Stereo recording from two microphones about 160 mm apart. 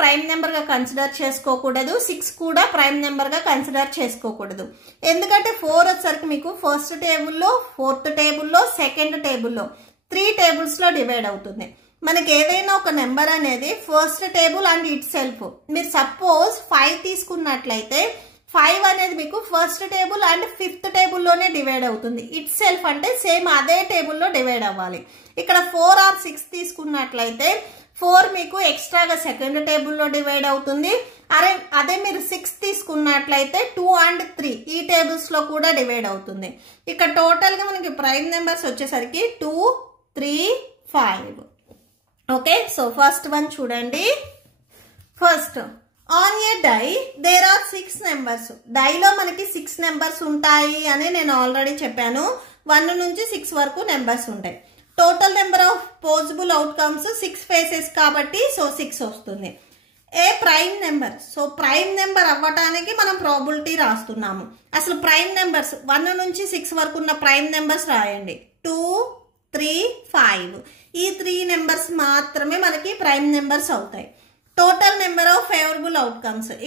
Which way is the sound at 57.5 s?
35° right (ahead or behind).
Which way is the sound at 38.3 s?
35° right (ahead or behind).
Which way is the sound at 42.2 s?
35° right (ahead or behind).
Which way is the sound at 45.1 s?
20° right (ahead or behind).